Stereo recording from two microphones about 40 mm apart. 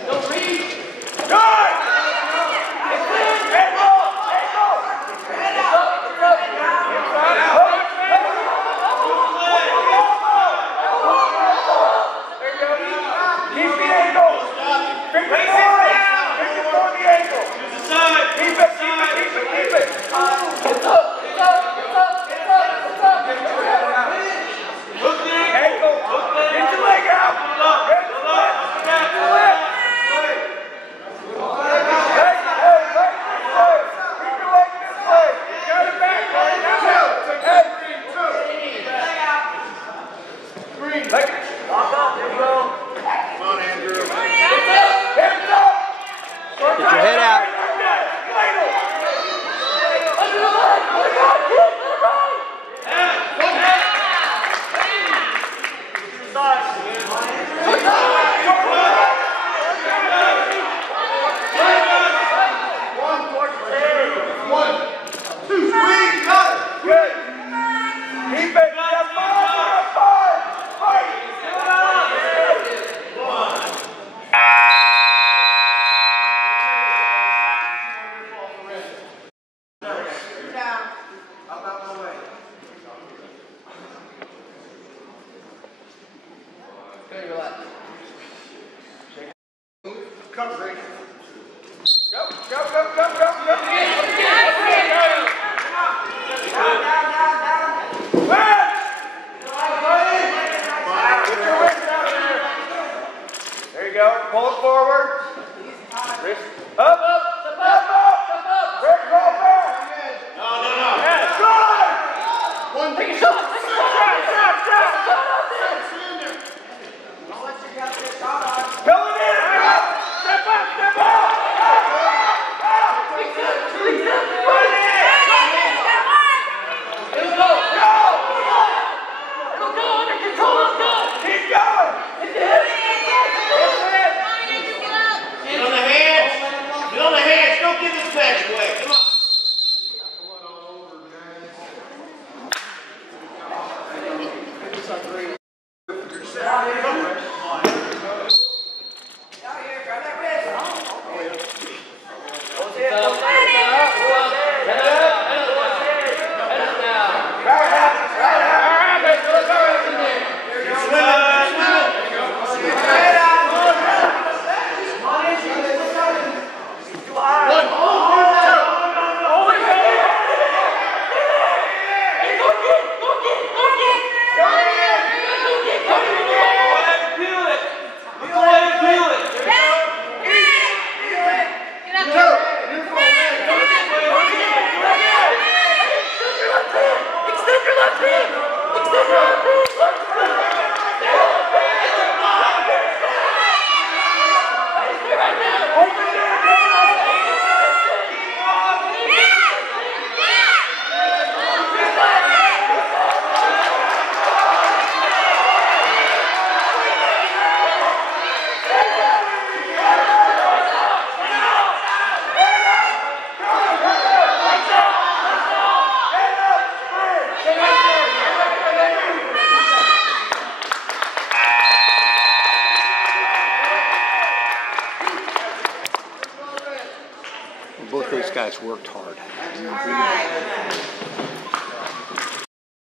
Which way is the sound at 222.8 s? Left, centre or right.
Centre.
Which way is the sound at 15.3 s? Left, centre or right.
Left.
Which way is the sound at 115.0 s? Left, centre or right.
Left.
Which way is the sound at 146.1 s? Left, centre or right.
Centre.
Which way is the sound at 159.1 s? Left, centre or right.
Left.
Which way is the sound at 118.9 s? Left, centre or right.
Left.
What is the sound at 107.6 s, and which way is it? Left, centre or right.
Battle cry, left.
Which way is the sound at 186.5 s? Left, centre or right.
Left.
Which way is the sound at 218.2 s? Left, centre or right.
Centre.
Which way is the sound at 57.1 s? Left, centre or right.
Left.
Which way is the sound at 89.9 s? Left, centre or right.
Centre.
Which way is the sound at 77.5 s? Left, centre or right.
Centre.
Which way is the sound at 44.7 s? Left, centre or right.
Left.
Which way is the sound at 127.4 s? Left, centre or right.
Left.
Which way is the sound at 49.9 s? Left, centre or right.
Left.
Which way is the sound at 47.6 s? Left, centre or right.
Left.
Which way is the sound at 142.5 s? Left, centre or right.
Left.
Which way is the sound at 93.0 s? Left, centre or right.
Left.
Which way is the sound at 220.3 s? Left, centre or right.
Left.